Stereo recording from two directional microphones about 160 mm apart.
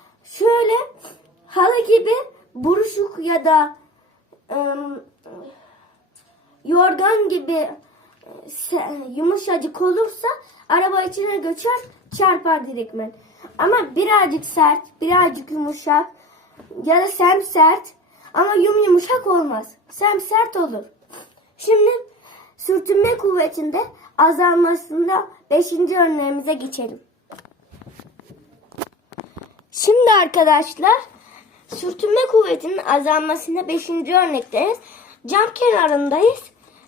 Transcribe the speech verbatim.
Şöyle halı gibi buruşuk ya da ım, yorgan gibi yumuşacık olursa araba içine göçer, çarpar direktmen. Ama birazcık sert, birazcık yumuşak ya da semsert ama yum yumuşak olmaz. Semsert olur. Şimdi sürtünme kuvvetinde azalmasında beşinci örneğimize geçelim. Şimdi arkadaşlar sürtünme kuvvetinin azalmasında beşinci örnekteyiz. Cam kenarındayız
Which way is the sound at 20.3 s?
25° left (ahead or behind).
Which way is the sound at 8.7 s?
30° left (ahead or behind).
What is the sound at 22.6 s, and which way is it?
A woman's voice, 20° left (ahead or behind).